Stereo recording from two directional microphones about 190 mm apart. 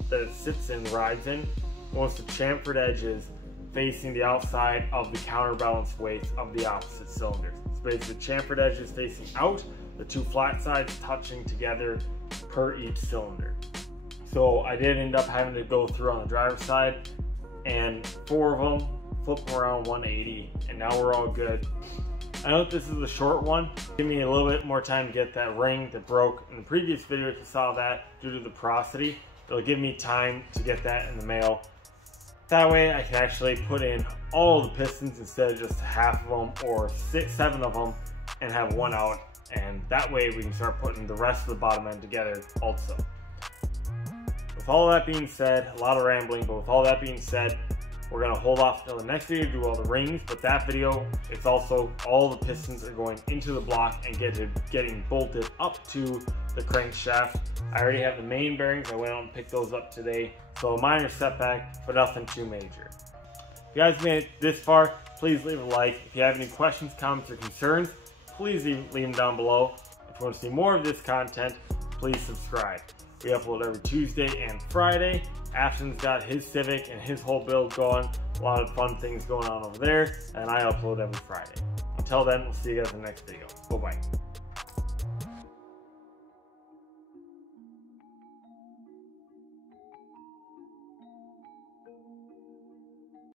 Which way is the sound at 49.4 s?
Centre (ahead or behind).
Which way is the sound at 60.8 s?
15° left (ahead or behind).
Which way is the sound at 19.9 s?
15° left (ahead or behind).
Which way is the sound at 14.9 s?
15° left (ahead or behind).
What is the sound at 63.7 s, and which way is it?
Speech, 10° left (ahead or behind).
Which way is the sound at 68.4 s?
15° left (ahead or behind).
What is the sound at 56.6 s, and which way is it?
Speech, 15° left (ahead or behind).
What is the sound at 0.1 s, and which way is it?
Speech, 15° left (ahead or behind).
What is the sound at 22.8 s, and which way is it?
Speech, 10° left (ahead or behind).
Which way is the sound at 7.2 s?
15° left (ahead or behind).